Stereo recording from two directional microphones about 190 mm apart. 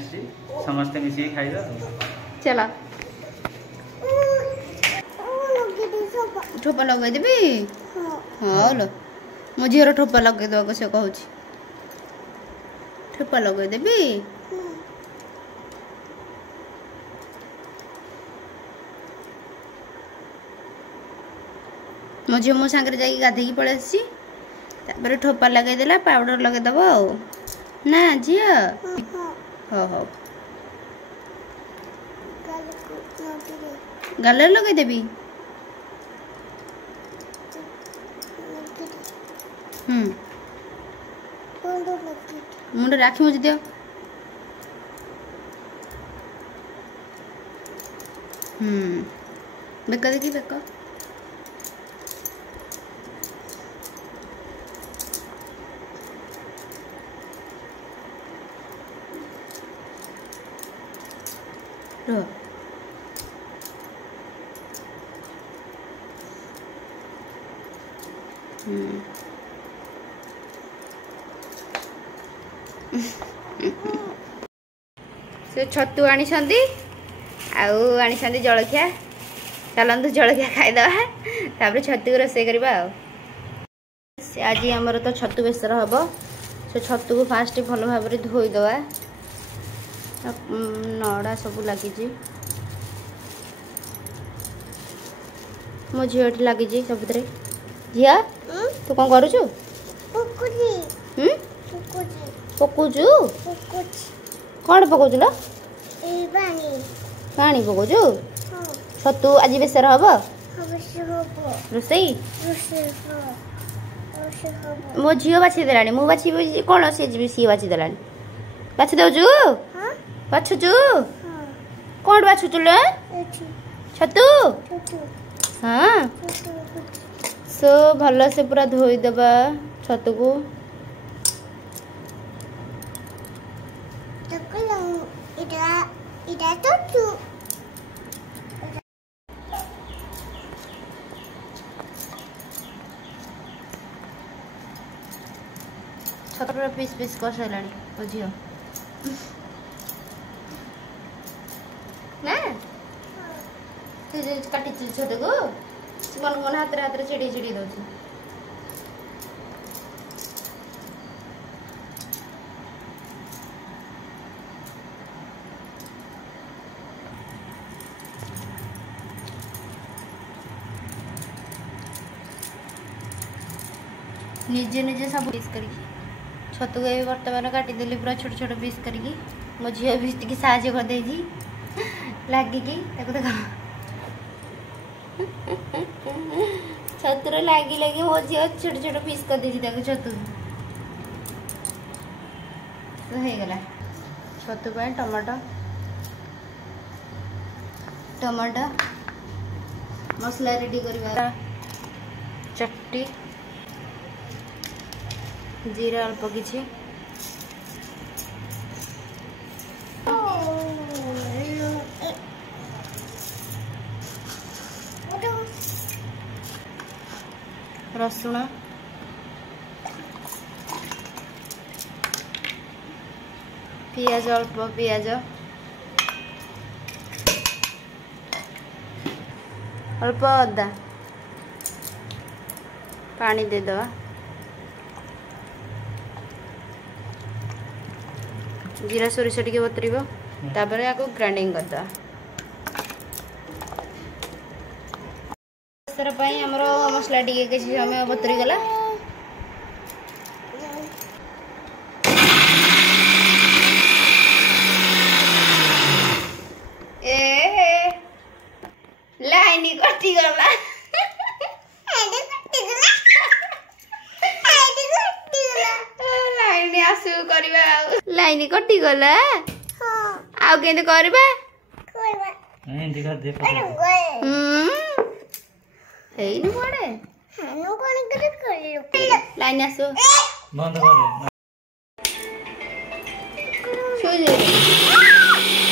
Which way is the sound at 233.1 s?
10° left (ahead or behind).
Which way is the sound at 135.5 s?
25° right (ahead or behind).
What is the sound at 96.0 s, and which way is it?
A woman's voice, 5° right (ahead or behind).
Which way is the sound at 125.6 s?
Centre (ahead or behind).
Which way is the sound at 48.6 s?
65° left (ahead or behind).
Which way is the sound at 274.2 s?
5° right (ahead or behind).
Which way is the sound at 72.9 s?
35° left (ahead or behind).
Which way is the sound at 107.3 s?
35° left (ahead or behind).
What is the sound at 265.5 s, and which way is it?
Child singing, 40° left (ahead or behind).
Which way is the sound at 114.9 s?
Centre (ahead or behind).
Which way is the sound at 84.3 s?
10° left (ahead or behind).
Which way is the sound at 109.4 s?
35° left (ahead or behind).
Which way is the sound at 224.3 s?
Centre (ahead or behind).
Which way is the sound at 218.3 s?
Centre (ahead or behind).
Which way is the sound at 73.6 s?
40° left (ahead or behind).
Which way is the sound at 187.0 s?
25° right (ahead or behind).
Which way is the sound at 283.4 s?
Centre (ahead or behind).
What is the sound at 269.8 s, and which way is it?
Babbling, 20° left (ahead or behind).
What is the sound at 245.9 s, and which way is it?
Speech, 35° left (ahead or behind).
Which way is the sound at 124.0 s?
Centre (ahead or behind).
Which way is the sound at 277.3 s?
65° left (ahead or behind).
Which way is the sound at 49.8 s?
65° left (ahead or behind).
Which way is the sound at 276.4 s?
Centre (ahead or behind).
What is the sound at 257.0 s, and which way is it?
Child singing, 35° left (ahead or behind).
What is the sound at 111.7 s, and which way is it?
A woman's voice, 10° right (ahead or behind).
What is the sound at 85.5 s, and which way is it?
Speech, 15° right (ahead or behind).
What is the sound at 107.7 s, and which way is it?
Speech, 15° left (ahead or behind).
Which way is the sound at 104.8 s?
10° left (ahead or behind).